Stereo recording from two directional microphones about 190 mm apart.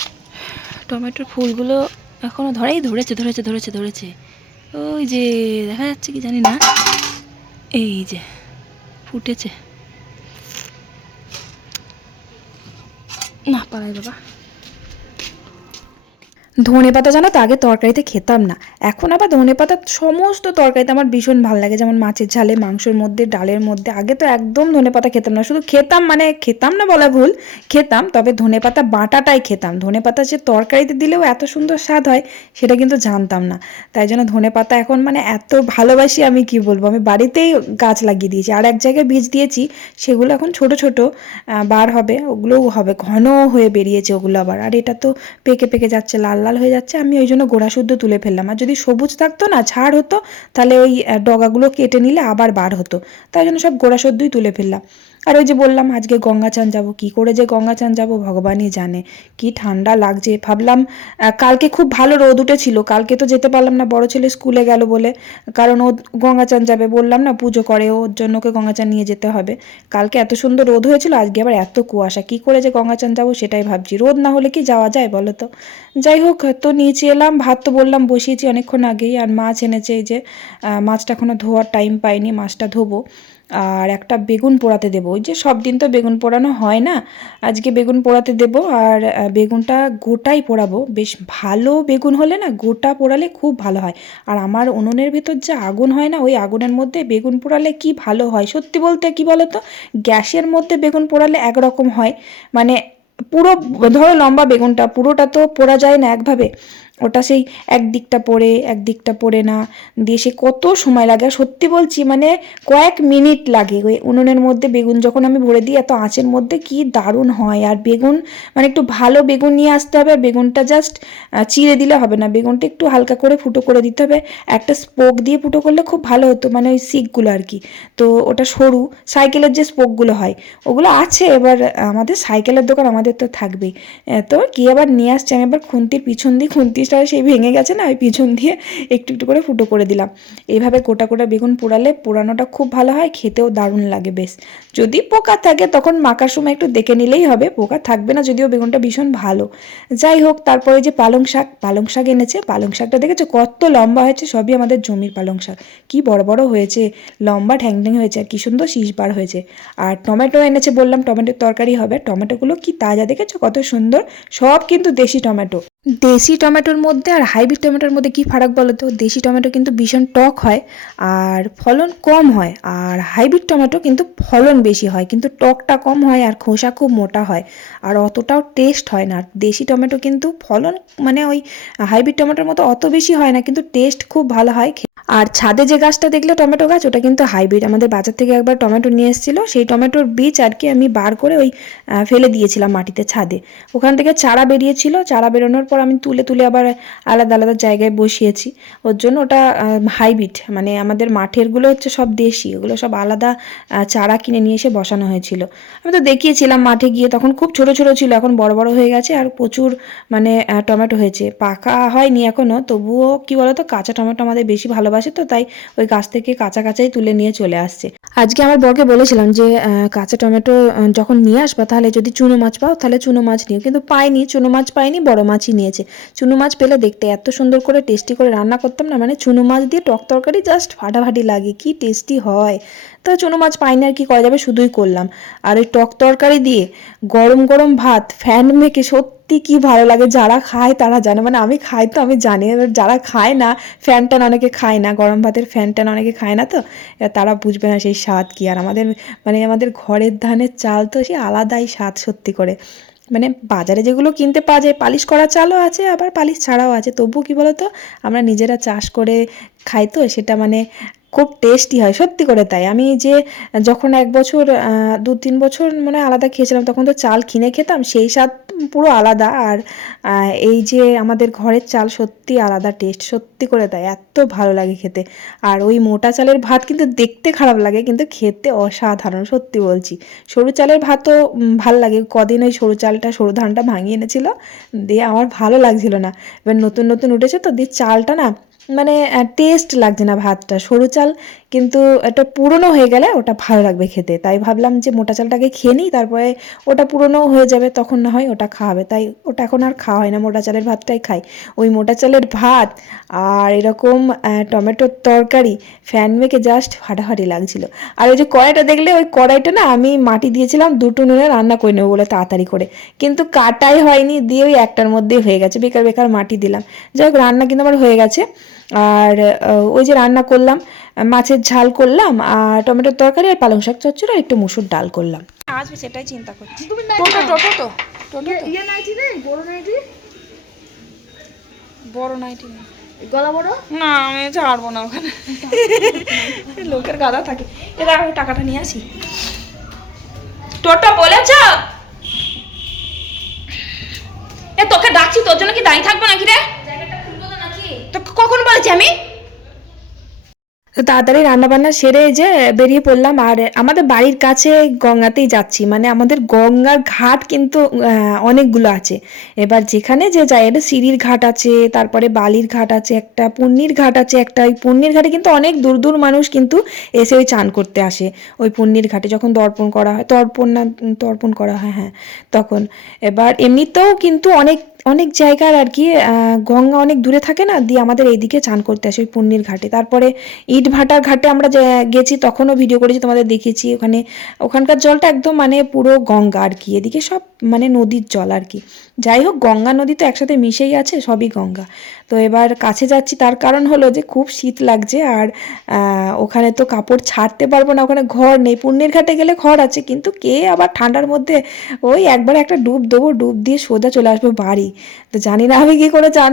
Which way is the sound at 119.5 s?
30° left (ahead or behind).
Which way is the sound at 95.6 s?
30° left (ahead or behind).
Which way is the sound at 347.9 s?
5° right (ahead or behind).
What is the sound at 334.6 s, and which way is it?
Speech, centre (ahead or behind).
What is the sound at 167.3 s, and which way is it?
Speech, 45° left (ahead or behind).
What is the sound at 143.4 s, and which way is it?
A woman's voice, 30° left (ahead or behind).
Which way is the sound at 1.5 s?
5° left (ahead or behind).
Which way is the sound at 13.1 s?
30° left (ahead or behind).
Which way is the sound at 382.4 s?
30° left (ahead or behind).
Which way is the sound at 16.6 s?
45° left (ahead or behind).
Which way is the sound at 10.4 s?
5° left (ahead or behind).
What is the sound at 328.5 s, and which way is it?
A woman's voice, 55° left (ahead or behind).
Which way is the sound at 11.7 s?
10° left (ahead or behind).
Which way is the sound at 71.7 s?
35° left (ahead or behind).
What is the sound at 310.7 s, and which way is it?
Speech, 25° left (ahead or behind).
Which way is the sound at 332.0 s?
Centre (ahead or behind).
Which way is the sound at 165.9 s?
50° left (ahead or behind).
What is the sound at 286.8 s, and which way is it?
A woman's voice, 30° left (ahead or behind).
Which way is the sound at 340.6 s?
5° right (ahead or behind).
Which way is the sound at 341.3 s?
5° right (ahead or behind).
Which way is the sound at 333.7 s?
Centre (ahead or behind).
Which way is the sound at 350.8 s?
45° left (ahead or behind).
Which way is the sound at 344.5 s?
Centre (ahead or behind).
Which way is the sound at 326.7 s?
55° left (ahead or behind).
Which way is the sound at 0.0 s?
10° left (ahead or behind).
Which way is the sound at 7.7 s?
10° left (ahead or behind).